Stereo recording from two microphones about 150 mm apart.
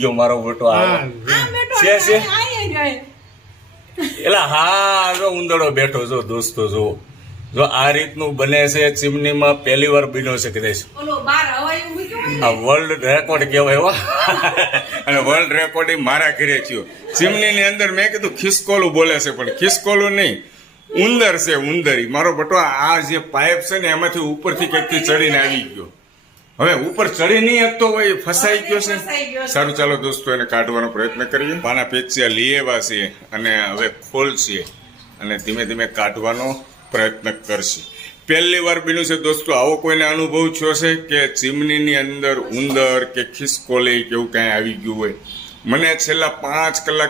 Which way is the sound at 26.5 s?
10° right (ahead or behind).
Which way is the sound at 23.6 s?
10° right (ahead or behind).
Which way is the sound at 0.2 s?
40° right (ahead or behind).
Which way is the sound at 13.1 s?
5° left (ahead or behind).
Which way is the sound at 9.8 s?
15° right (ahead or behind).